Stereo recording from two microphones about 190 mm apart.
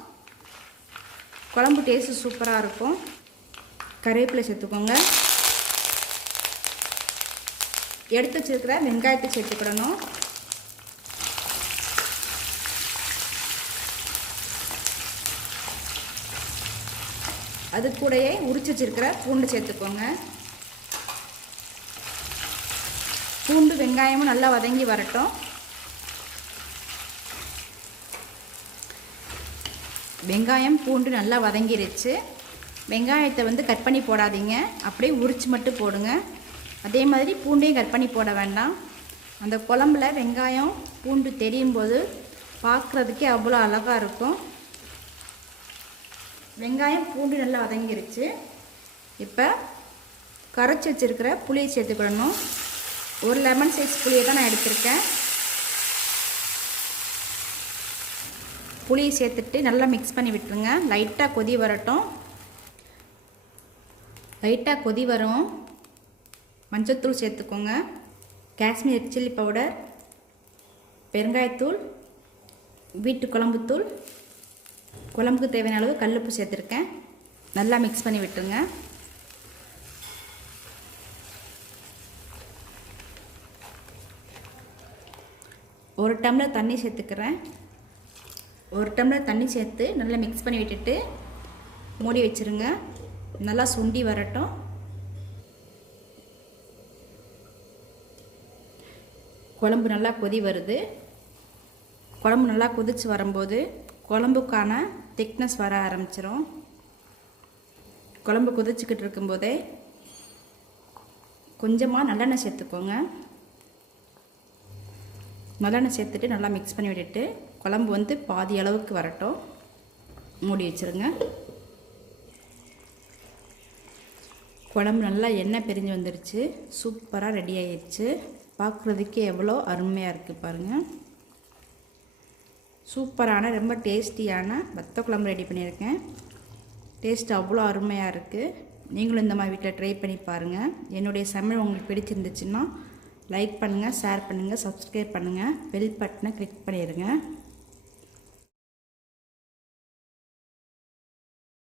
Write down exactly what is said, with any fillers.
குழம்பு டேஸ்ட்டு சூப்பராக இருக்கும். கருவேப்பிலை சேர்த்துக்கோங்க. எடுத்து வச்சிருக்கிற வெங்காயத்தை சேர்த்துக்கிடணும். அது கூடயே உரிச்சு வச்சிருக்கிற பூண்டு சேர்த்துக்கோங்க. பூண்டு வெங்காயமும் நல்லா வதங்கி வரட்டும். வெங்காயம் பூண்டு நல்லா வதங்கிருச்சு. வெங்காயத்தை வந்து கட் பண்ணி போடாதீங்க, அப்படியே உரிச்சு மட்டும் போடுங்க. அதே மாதிரி பூண்டையும் கட் பண்ணி போட வேண்டாம். அந்த குழம்புல வெங்காயம் பூண்டு தெரியும் போது பார்க்குறதுக்கே அவ்வளோ அழகாக இருக்கும். வெங்காயம் பூண்டு நல்லா வதங்கிருச்சு. இப்போ கரைச்சி வச்சுருக்கிற புளியை சேர்த்துக்கிடணும். ஒரு லெமன் சைஸ் புளியை தான் நான் எடுத்திருக்கேன். புளியை சேர்த்துட்டு நல்லா மிக்ஸ் பண்ணி விட்டுருங்க. லைட்டாக கொதி வரட்டும். லைட்டாக கொதி வரும். மஞ்சள்தூள் சேர்த்துக்கோங்க. காஷ்மீர் சில்லி பவுடர், பெருங்காயத்தூள், வீட்டு குழம்புத்தூள், குழம்புக்கு தேவையான அளவு கல்லுப்பு சேர்த்துருக்கேன். நல்லா மிக்ஸ் பண்ணி விட்டுருங்க. ஒரு டம்ளர் தண்ணி சேர்த்துக்கிறேன். ஒரு டம்ளர் தண்ணி சேர்த்து நல்லா மிக்ஸ் பண்ணி விட்டுட்டு மூடி வச்சுருங்க. நல்லா சுண்டி வரட்டும். குழம்பு நல்லா கொதி வருது. குழம்பு நல்லா கொதிச்சு வரும்போது குழம்புக்கான திக்னஸ் வர ஆரம்பிச்சிடும். குழம்பு கொதிச்சுக்கிட்டு இருக்கும்போதே கொஞ்சமாக நல்லெண்ணெய் சேர்த்துக்கோங்க. நல்லெண்ணெய் சேர்த்துட்டு நல்லா மிக்ஸ் பண்ணி விட்டுட்டு குழம்பு வந்து பாதி அளவுக்கு வரட்டும். மூடி வச்சுருங்க. குழம்பு நல்லா எண்ணெய் பிரிஞ்சு வந்துருச்சு. சூப்பராக ரெடி ஆயிடுச்சு. பார்க்குறதுக்கே எவ்வளோ அருமையாக இருக்குது பாருங்கள். சூப்பரான ரொம்ப டேஸ்டியான வத்த குழம்பு ரெடி பண்ணியிருக்கேன். டேஸ்ட் அவ்வளோ அருமையாக இருக்குது. நீங்களும் இந்த மாதிரி வீட்டில் ட்ரை பண்ணி பாருங்கள். என்னுடைய சமையல் உங்களுக்கு பிடிச்சிருந்துச்சுன்னா லைக் பண்ணுங்கள், ஷேர் பண்ணுங்கள், சப்ஸ்கிரைப் பண்ணுங்கள், பெல் பட்டனை கிளிக் பண்ணிடுங்க.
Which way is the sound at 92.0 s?
50° right (ahead or behind).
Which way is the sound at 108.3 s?
55° right (ahead or behind).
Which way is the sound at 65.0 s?
50° right (ahead or behind).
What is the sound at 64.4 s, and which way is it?
Speech, 50° right (ahead or behind).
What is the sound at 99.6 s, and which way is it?
A woman's voice, 40° right (ahead or behind).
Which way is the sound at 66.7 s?
45° right (ahead or behind).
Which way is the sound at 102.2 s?
55° right (ahead or behind).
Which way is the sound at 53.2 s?
55° right (ahead or behind).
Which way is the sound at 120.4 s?
45° right (ahead or behind).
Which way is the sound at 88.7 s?
55° right (ahead or behind).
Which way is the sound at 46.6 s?
65° right (ahead or behind).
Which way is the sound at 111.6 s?
45° right (ahead or behind).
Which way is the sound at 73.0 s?
50° right (ahead or behind).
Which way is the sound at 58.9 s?
50° right (ahead or behind).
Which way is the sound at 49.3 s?
50° right (ahead or behind).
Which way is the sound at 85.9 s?
40° right (ahead or behind).